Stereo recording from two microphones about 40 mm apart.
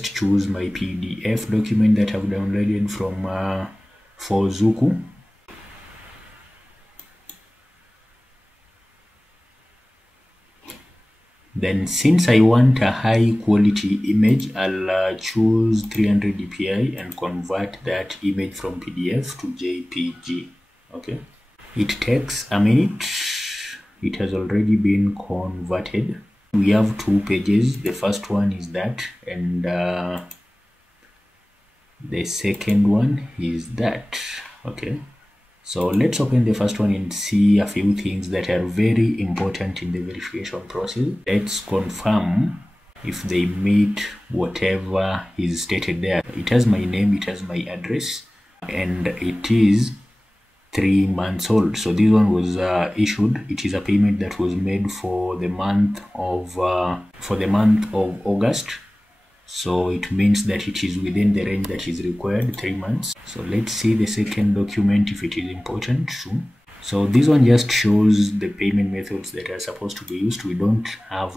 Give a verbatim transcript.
choose my P D F document that I've downloaded from uh, Fozuku. Then since I want a high quality image, I'll uh, choose three hundred D P I and convert that image from P D F to J P G. Okay, it takes a minute. It has already been converted. We have two pages. The first one is that, and uh, the second one is that. Okay, so let's open the first one and see a few things that are very important in the verification process. Let's confirm if they meet whatever is stated there. It has my name, it has my address, and it is three months old. So this one was uh, issued. It is a payment that was made for the month of uh, for the month of August. So it means that it is within the range that is required, three months. So let's see the second document if it is important too. So this one just shows the payment methods that are supposed to be used. We don't have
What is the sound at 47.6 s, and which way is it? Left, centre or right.
Speech, centre.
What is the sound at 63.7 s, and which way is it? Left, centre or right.
Speech, centre.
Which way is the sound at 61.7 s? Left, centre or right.
Centre.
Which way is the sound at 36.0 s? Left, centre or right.
Centre.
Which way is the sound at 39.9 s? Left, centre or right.
Centre.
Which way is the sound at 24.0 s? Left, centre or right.
Centre.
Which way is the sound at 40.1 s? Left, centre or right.
Centre.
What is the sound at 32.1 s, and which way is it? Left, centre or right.
Speech, centre.